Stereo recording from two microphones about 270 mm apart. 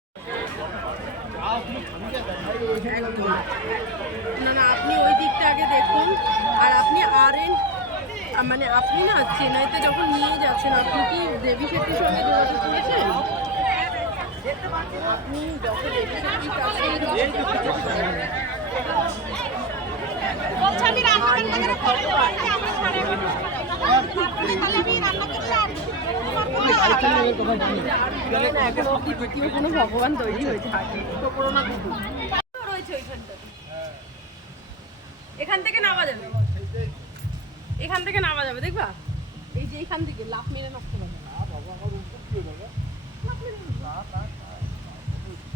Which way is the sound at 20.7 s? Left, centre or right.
Centre.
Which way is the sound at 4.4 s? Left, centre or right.
Right.